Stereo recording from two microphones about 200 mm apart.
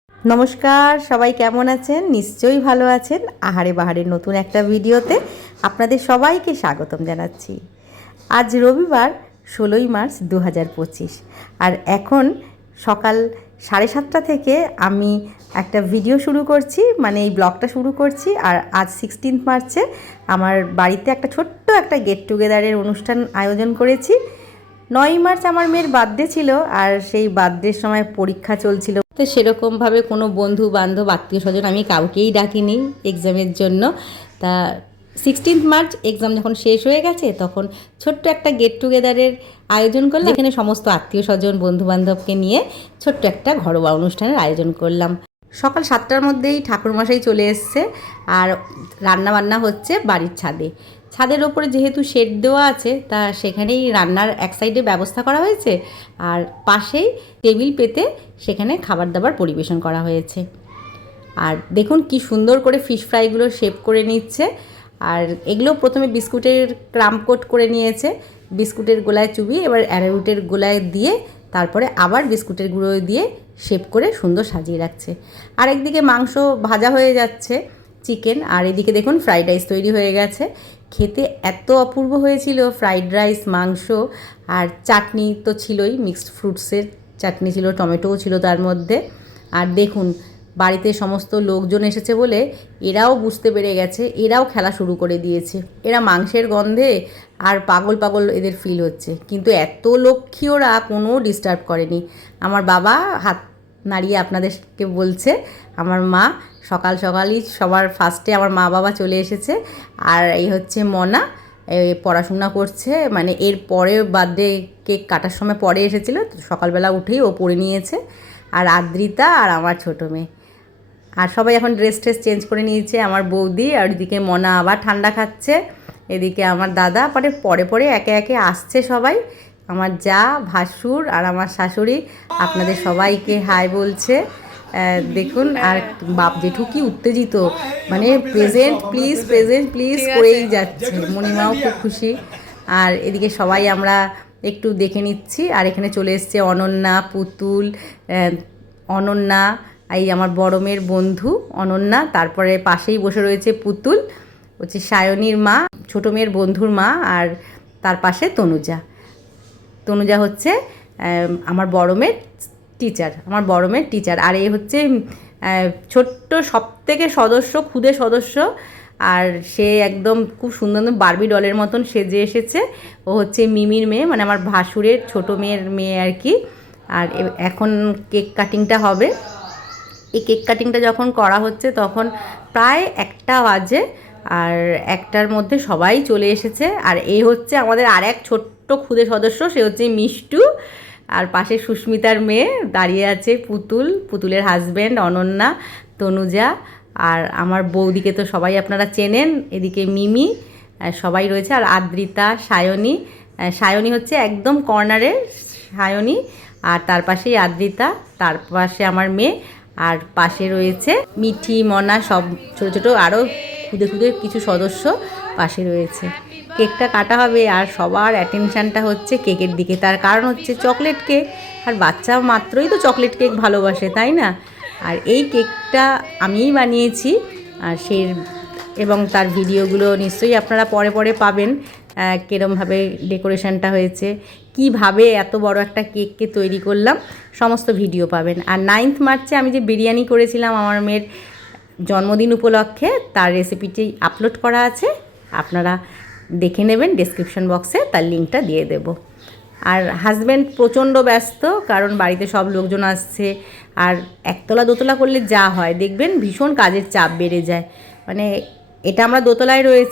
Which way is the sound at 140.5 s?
15° left (ahead or behind).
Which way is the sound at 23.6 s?
10° left (ahead or behind).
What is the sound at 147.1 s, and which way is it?
Speech, 5° right (ahead or behind).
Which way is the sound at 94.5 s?
20° left (ahead or behind).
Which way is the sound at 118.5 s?
15° left (ahead or behind).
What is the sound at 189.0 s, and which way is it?
A woman's voice, 10° left (ahead or behind).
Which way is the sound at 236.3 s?
5° left (ahead or behind).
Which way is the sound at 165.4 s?
10° left (ahead or behind).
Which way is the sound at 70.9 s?
20° left (ahead or behind).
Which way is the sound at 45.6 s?
15° left (ahead or behind).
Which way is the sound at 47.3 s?
15° left (ahead or behind).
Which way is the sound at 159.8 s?
10° left (ahead or behind).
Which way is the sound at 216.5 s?
5° left (ahead or behind).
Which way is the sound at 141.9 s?
15° left (ahead or behind).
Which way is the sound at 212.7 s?
Centre (ahead or behind).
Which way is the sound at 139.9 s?
5° right (ahead or behind).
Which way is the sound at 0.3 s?
20° left (ahead or behind).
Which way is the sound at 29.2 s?
25° left (ahead or behind).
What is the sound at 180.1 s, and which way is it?
A woman's voice, 10° left (ahead or behind).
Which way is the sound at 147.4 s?
15° left (ahead or behind).